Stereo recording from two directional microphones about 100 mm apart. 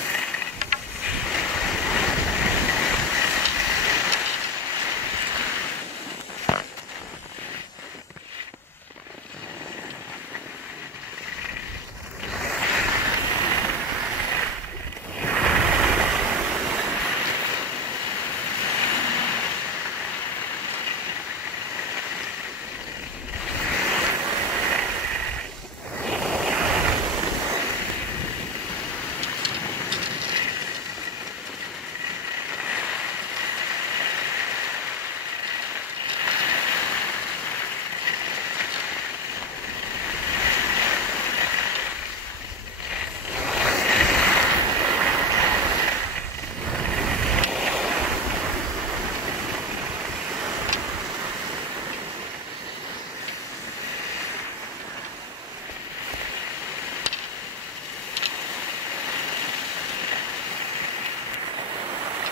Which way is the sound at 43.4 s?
5° right (ahead or behind).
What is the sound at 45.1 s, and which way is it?
Train, 30° right (ahead or behind).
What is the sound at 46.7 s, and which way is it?
Vehicle, centre (ahead or behind).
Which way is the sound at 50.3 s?
30° right (ahead or behind).